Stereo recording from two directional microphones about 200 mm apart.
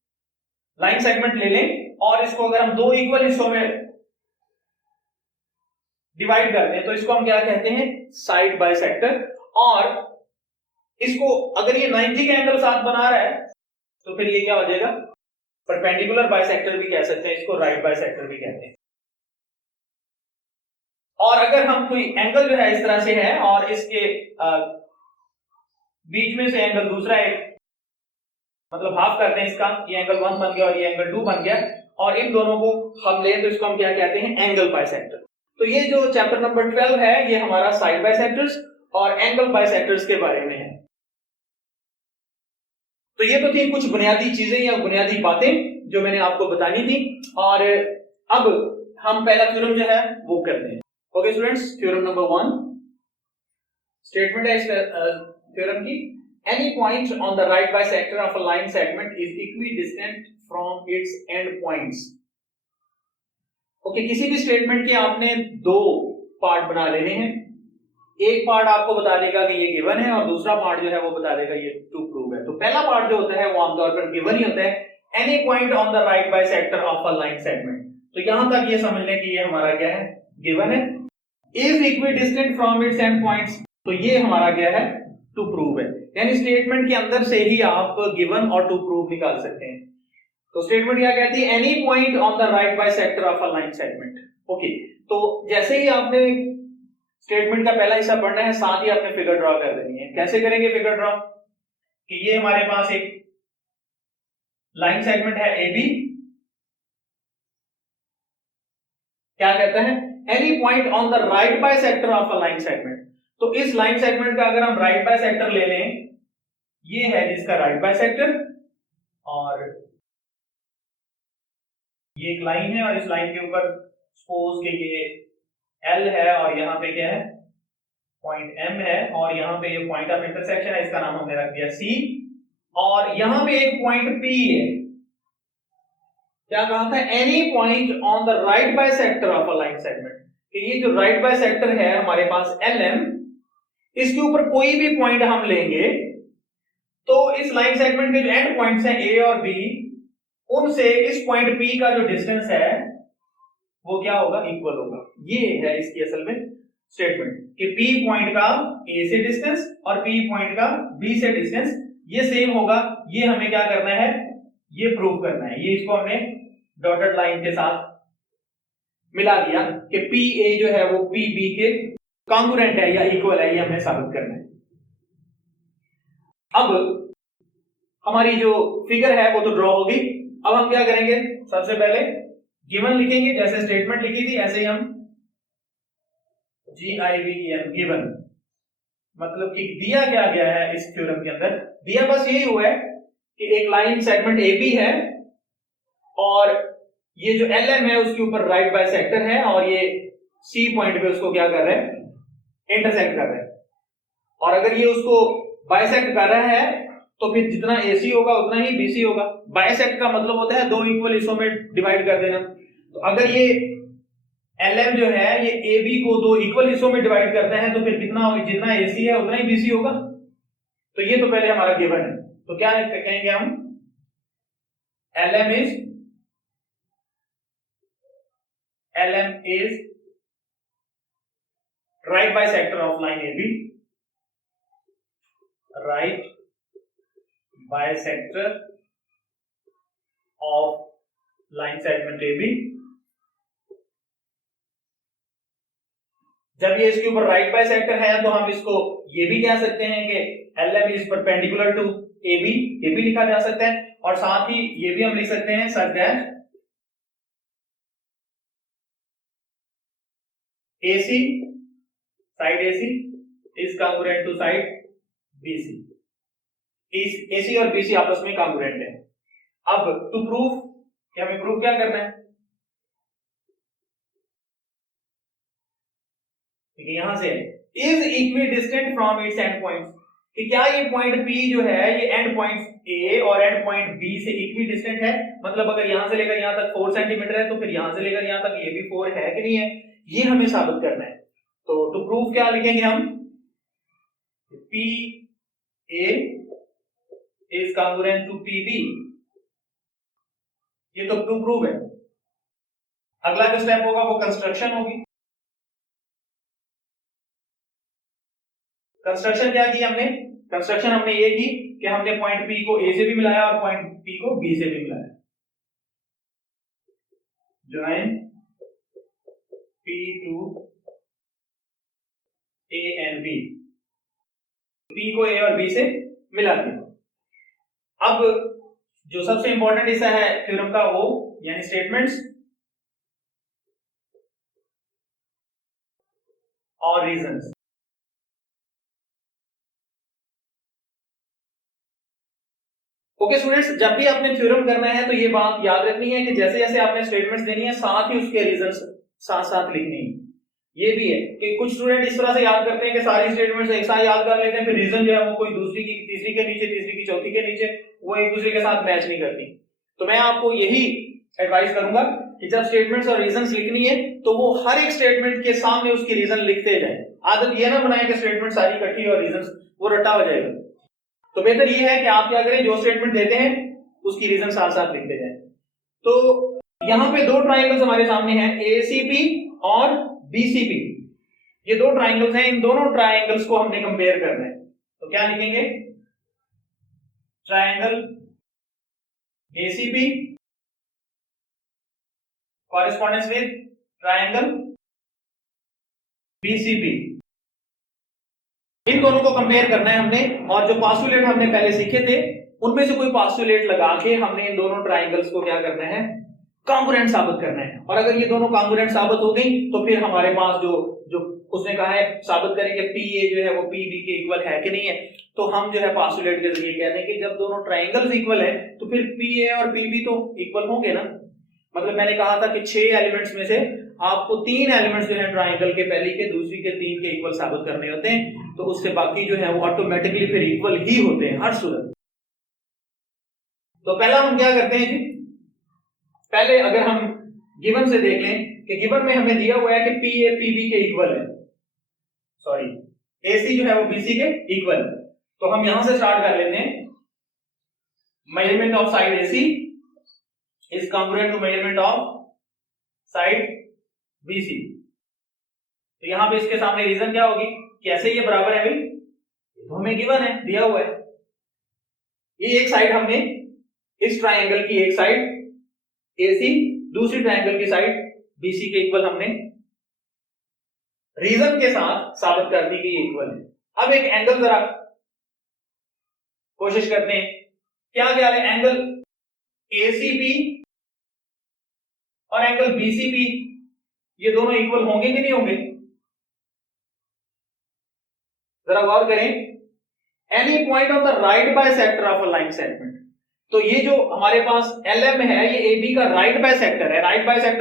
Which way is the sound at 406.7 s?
10° right (ahead or behind).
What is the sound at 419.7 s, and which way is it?
A man's voice, 15° right (ahead or behind).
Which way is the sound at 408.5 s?
15° right (ahead or behind).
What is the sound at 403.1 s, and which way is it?
A man's voice, 10° right (ahead or behind).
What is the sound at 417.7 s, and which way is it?
A man's voice, 10° right (ahead or behind).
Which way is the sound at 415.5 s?
15° right (ahead or behind).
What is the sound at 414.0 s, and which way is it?
A man's voice, centre (ahead or behind).